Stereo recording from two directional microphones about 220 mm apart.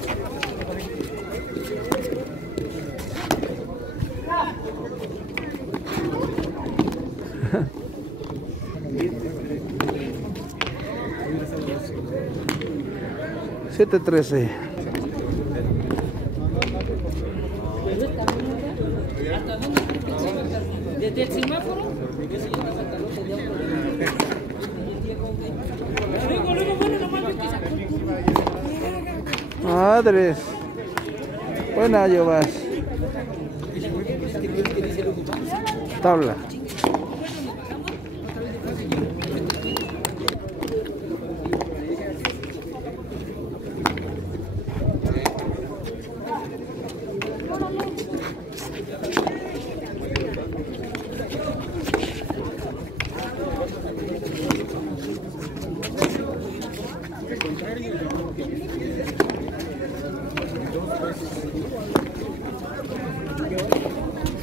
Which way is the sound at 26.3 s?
40° left (ahead or behind).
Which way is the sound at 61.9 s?
20° left (ahead or behind).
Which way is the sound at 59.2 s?
15° right (ahead or behind).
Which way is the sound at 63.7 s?
15° left (ahead or behind).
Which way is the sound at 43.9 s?
10° left (ahead or behind).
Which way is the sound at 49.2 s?
5° right (ahead or behind).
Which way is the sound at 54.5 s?
15° left (ahead or behind).